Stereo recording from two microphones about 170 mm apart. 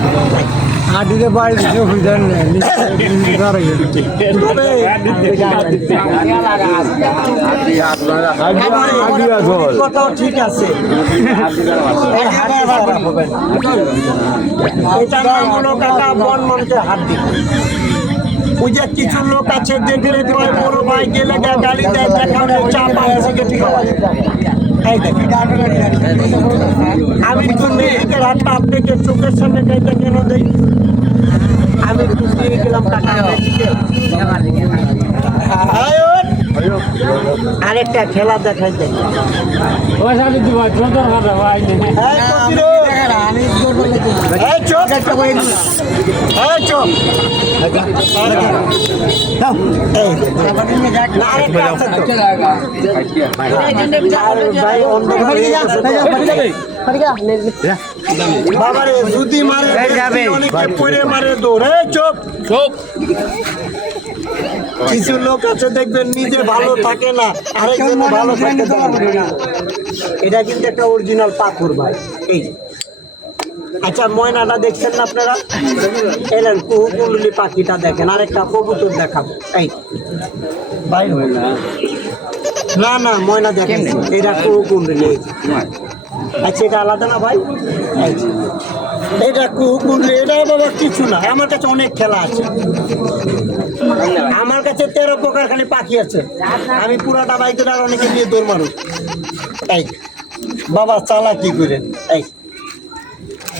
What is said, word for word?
আটিতে বাড়িতে সুবিধা নেই ঠিক আছে এটার নাম হলো কাকা বন মানুষের হাড্ডি। ওই যে কিছু লোক আছে দেখলে কয় বড় ভাই গেলে গালি দেয় দেখানো চা পায় সিগারেট খাওয়া। আমি তো মেয়েদের হাতটা আপনাকে চোখের সামনে গাইতে কেন দেই? আমি একটু দিয়ে গেলাম টাকা আরেকটা খেলা দেখাই দেয় বাবারে যদি মারে পরে মারে দৌড়ে চোপ চোপ। কিছু লোক আছে দেখবেন নিজে ভালো থাকে না আরেকজন ভালো থাকে। এটা কিন্তু একটা অরিজিনাল পাথর ভাই। এই আচ্ছা ময়নাটা দেখছেন না আপনারা? এলেন কুহুকুলুলি পাখিটা দেখেন, আরেকটা কবুতর দেখাবো। এই ভাই না না ময়না দেখেন, এটা কুহুকুলুলি। আচ্ছা এটা আলাদা না ভাই? এটা কুহুকুলুলি, এটা বাবা কিছু না। আমার কাছে অনেক খেলা আছে, আমার কাছে তেরো প্রকার খালি পাখি আছে। আমি পুরাটা বাইকের আর অনেকে নিয়ে দৌড় মারু। এই বাবা চালা কি করেন? এই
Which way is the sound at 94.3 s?
35° left (ahead or behind).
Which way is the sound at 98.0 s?
Centre (ahead or behind).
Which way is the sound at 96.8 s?
40° left (ahead or behind).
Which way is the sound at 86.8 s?
25° left (ahead or behind).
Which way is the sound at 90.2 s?
25° left (ahead or behind).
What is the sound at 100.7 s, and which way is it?
A man's voice, 30° left (ahead or behind).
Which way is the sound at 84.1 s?
20° left (ahead or behind).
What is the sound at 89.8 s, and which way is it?
Speech, centre (ahead or behind).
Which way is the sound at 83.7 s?
Centre (ahead or behind).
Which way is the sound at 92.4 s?
Centre (ahead or behind).